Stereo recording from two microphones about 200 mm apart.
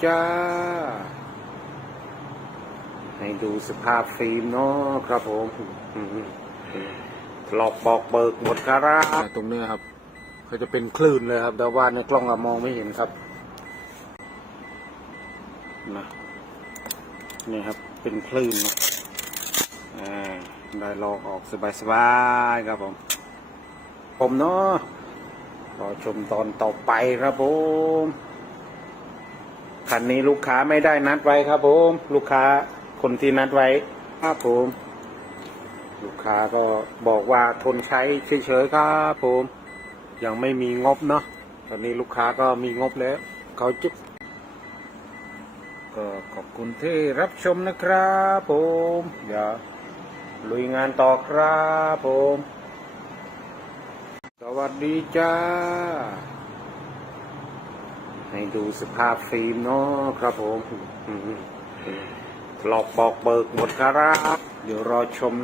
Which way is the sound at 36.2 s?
20° right (ahead or behind).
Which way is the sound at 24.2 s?
Centre (ahead or behind).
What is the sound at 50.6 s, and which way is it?
Mantra, 15° right (ahead or behind).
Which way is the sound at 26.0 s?
Centre (ahead or behind).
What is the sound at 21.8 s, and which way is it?
Speech, centre (ahead or behind).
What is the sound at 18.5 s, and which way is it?
Speech, 15° right (ahead or behind).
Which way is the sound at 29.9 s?
10° right (ahead or behind).